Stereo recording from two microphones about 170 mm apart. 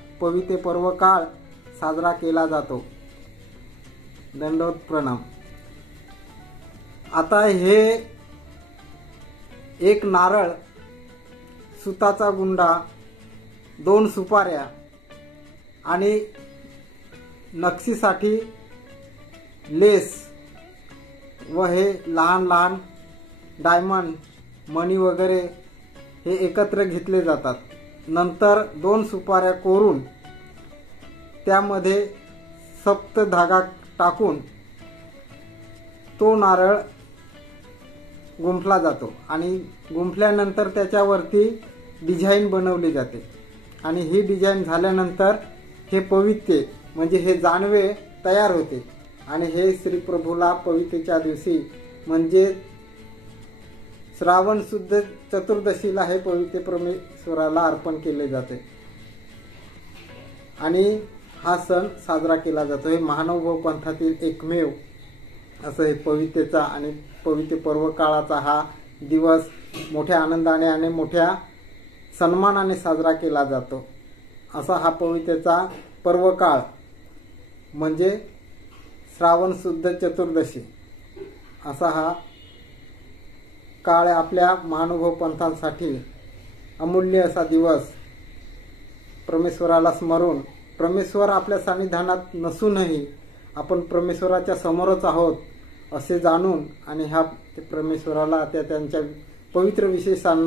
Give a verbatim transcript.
पवित्र पर्व काळ साजरा केला जातो। दंडवत प्रणाम। आता हे एक नारळ, सुताचा गुंडा, दोन सुपाऱ्या आणि नक्षीसाठी लेस व हे लहान लहान डायमंड मणी वगैरे हे एकत्र घेतले जातात। नंतर दोन सुपाऱ्या कोरून त्यामध्ये सप्त धागा टाकून तो नारळ गुंफला जातो आणि गुंफल्यानंतर त्याच्यावरती डिझाईन बनवली जाते आणि ही डिझाईन झाल्यानंतर हे पवित्रे म्हणजे हे जानवे तयार होते आणि हे श्री प्रभूला पवित्रेच्या दिवशी म्हणजे श्रावण शुद्ध चतुर्दशीला हे पवित्र परमेश्वराला अर्पण केले जाते आणि हा सण साजरा केला जातो। हे महानुभाव पंथातील एकमेव असं हे पवित्रेचा आणि पवित्र पर्व काळाचा हा दिवस मोठ्या आनंदाने आणि मोठ्या सन्मानाने साजरा केला जातो। असा हा पवित्रेचा पर्व काळ म्हणजे श्रावण शुद्ध चतुर्दशी असा हा काळ आपल्या महानुभाव पंथांसाठी अमूल्य असा दिवस परमेश्वराला स्मरून, परमेश्वर आपल्या सानिध्यात नसूनही आपण परमेश्वराच्या समोरच आहोत असे जाणून आणि ह्या परमेश्वराला त्या त्यांच्या पवित्र विशेषांना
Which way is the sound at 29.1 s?
25° left (ahead or behind).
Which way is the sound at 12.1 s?
35° left (ahead or behind).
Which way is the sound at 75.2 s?
20° left (ahead or behind).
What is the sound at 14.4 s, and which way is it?
Speech, 35° left (ahead or behind).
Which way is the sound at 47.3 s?
30° left (ahead or behind).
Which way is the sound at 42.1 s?
45° left (ahead or behind).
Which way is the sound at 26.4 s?
30° left (ahead or behind).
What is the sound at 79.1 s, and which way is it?
Speech, 20° left (ahead or behind).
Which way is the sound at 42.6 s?
30° left (ahead or behind).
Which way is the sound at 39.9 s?
35° left (ahead or behind).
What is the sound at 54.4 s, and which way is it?
Speech, 30° left (ahead or behind).